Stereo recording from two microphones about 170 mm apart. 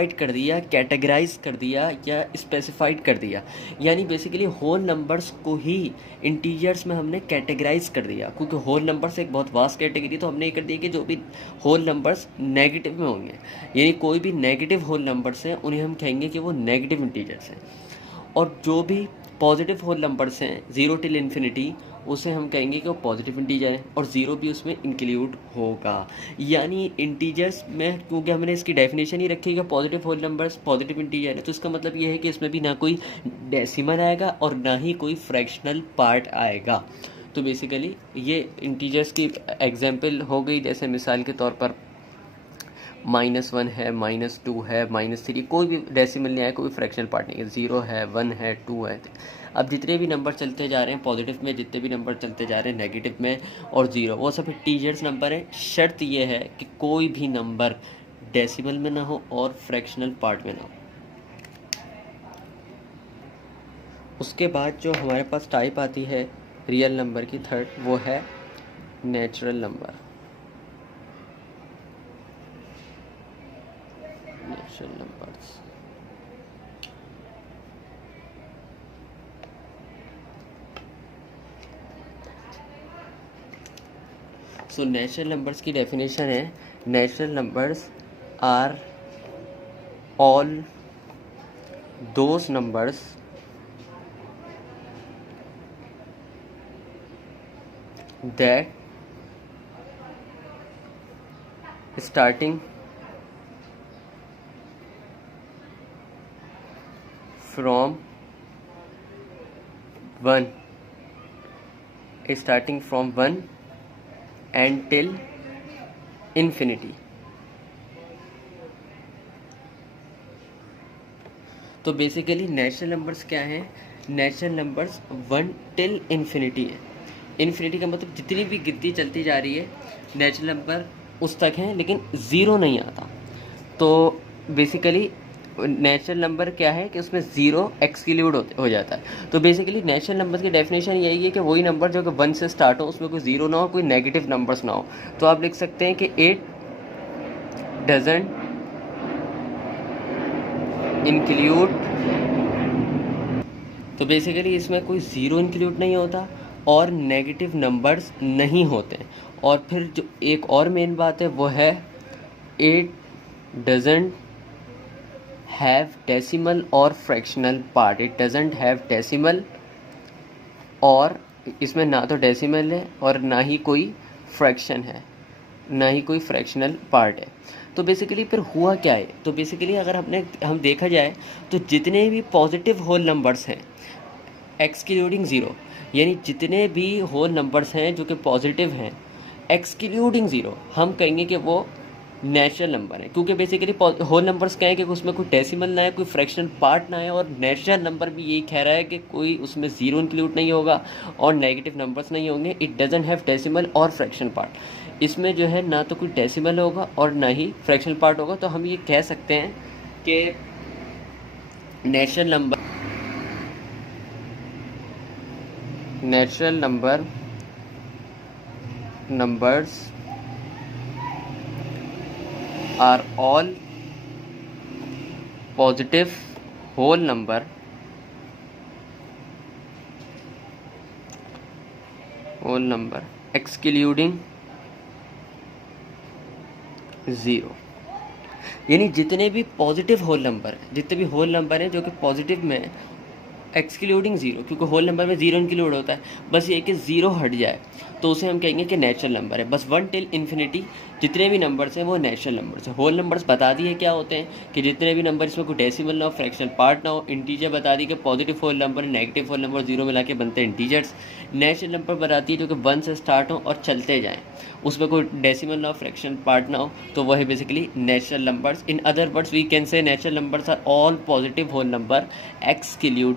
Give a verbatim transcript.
कर दिया, कैटेगराइज कर दिया या स्पेसिफाइड कर दिया, यानी बेसिकली होल नंबर्स को ही इंटीजर्स में हमने कैटेगराइज कर दिया, क्योंकि होल नंबर्स एक बहुत वास्ट कैटेगरी, तो हमने ये कर दिया कि जो भी होल नंबर्स नेगेटिव में होंगे, यानी कोई भी नेगेटिव होल नंबर्स हैं उन्हें हम कहेंगे कि वो नेगेटिव इंटीजर्स हैं, और जो भी पॉजिटिव होल नंबर्स हैं ज़ीरो टिल इन्फिनिटी उसे हम कहेंगे कि वो पॉजिटिव इंटीजर है, और ज़ीरो भी उसमें इंक्लूड होगा। यानी इंटीजर्स में क्योंकि हमने इसकी डेफिनेशन ही रखी है कि positive whole numbers positive integer है, तो इसका मतलब ये है कि इसमें भी ना कोई डेसिमल आएगा और ना ही कोई फ्रैक्शनल पार्ट आएगा। तो बेसिकली ये इंटीजर्स की एग्जाम्पल हो गई, जैसे मिसाल के तौर पर माइनस वन है, माइनस टू है, माइनस थ्री, कोई भी डेसिमल नहीं आया, कोई फ्रैक्शनल पार्ट नहीं है, ज़ीरो है, वन है, टू है। अब जितने भी नंबर चलते जा रहे हैं पॉजिटिव में, जितने भी नंबर चलते जा रहे हैं नेगेटिव में और ज़ीरो, वो सब इंटीजर्स नंबर हैं। शर्त ये है कि कोई भी नंबर डेसिमल में ना हो और फ्रैक्शनल पार्ट में ना हो। उसके बाद जो हमारे पास टाइप आती है रियल नंबर की थर्ड, वो है natural number. Natural numbers so natural numbers की डेफिनेशन है, natural numbers are all those numbers that starting from one starting from one and till infinity। तो बेसिकली नेचुरल नंबर्स क्या हैं? Natural numbers one till infinity है। Infinity का मतलब जितनी भी गिनती चलती जा रही है नेचुरल नंबर उस तक हैं, लेकिन ज़ीरो नहीं आता। तो बेसिकली नेचुरल नंबर क्या है कि उसमें ज़ीरो एक्सक्लूड हो जाता है। तो बेसिकली नेचुरल नंबर की डेफिनेशन यही है कि वही नंबर जो कि वन से स्टार्ट हो, उसमें कोई ज़ीरो ना हो, कोई नेगेटिव नंबर्स ना हो। तो आप लिख सकते हैं कि एट डजंट इंक्लूड, तो बेसिकली इसमें कोई ज़ीरो इंक्लूड नहीं होता और नेगेटिव नंबर्स नहीं होते। और फिर जो एक और मेन बात है वो है एट डजंट हैव डेसिमल और fractional part. It doesn't have decimal, और इसमें ना तो डेसिमल है और ना ही कोई फ्रैक्शन है, ना ही कोई फ्रैक्शनल पार्ट है। तो बेसिकली फिर हुआ क्या है? तो बेसिकली अगर हमने हम देखा जाए तो जितने भी पॉजिटिव होल नंबर्स हैं एक्सक्लूडिंग ज़ीरो, यानी जितने भी होल नंबर्स हैं जो कि पॉजिटिव हैं एक्सक्लूडिंग ज़ीरो, हम कहेंगे कि वो नेचुरल नंबर है। क्योंकि बेसिकली होल नंबर्स क्या है कि उसमें कोई डेसिमल ना है, कोई फ्रैक्शनल पार्ट ना है, और नेचुरल नंबर भी यही कह रहा है कि कोई उसमें ज़ीरो इंक्लूड नहीं होगा और नेगेटिव नंबर्स नहीं होंगे। इट डजंट हैव डेसिमल और फ्रैक्शनल पार्ट। इसमें जो है ना तो कोई डेसिमल होगा और ना ही फ्रैक्शनल पार्ट होगा। तो हम ये कह सकते हैं कि natural number natural number numbers are all positive whole number whole number excluding zero। यानी जितने भी पॉजिटिव होल नंबर जितने भी होल नंबर हैं जो कि पॉजिटिव में एक्सक्लूडिंग ज़ीरो, क्योंकि होल नंबर में ज़ीरो इंक्लूड होता है, बस ये कि ज़ीरो हट जाए तो उसे हम कहेंगे कि नेचुरल नंबर है। बस वन टिल इन्फिनिटी जितने भी नंबर्स हैं वो नेचुरल नंबर्स हैं। होल नंबर्स बता दिए क्या होते हैं कि जितने भी नंबर इसमें कोई डेसिमल ना हो, फ्रैक्शनल पार्ट ना हो। इंटीजर बता दी कि positive whole number negative whole number zero मिला के बनते हैं इंटीजर्स। नेचुरल नंबर बताती है जो कि वन से स्टार्ट हो और चलते जाएँ, उसमें कोई डेसिमल ना हो, फ्रैक्शनल पार्ट ना हो, तो वह है basically natural numbers. In other words we can say natural numbers are all positive whole number exclude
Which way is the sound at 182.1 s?
35° left (ahead or behind).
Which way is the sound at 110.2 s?
15° left (ahead or behind).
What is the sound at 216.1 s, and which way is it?
Speech, 25° left (ahead or behind).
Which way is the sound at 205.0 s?
30° left (ahead or behind).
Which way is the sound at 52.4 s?
45° left (ahead or behind).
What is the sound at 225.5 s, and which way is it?
Speech, 5° left (ahead or behind).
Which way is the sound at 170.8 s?
20° left (ahead or behind).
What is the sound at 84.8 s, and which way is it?
Speech, 45° left (ahead or behind).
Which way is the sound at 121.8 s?
30° left (ahead or behind).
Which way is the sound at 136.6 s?
20° left (ahead or behind).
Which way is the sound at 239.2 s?
35° left (ahead or behind).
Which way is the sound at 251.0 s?
35° left (ahead or behind).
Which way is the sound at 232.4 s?
10° left (ahead or behind).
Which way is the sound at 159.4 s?
35° left (ahead or behind).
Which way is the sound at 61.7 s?
60° left (ahead or behind).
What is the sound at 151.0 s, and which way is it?
Speech, 15° left (ahead or behind).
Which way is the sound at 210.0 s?
40° left (ahead or behind).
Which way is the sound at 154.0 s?
40° left (ahead or behind).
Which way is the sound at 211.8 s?
50° left (ahead or behind).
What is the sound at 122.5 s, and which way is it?
Speech, 55° left (ahead or behind).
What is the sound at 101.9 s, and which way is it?
A woman's voice, 15° left (ahead or behind).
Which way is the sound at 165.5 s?
25° left (ahead or behind).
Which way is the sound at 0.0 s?
40° left (ahead or behind).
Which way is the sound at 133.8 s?
20° left (ahead or behind).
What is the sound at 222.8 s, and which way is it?
Speech, 15° left (ahead or behind).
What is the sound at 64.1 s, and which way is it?
Speech, 30° left (ahead or behind).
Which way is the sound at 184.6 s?
45° left (ahead or behind).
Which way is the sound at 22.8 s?
25° left (ahead or behind).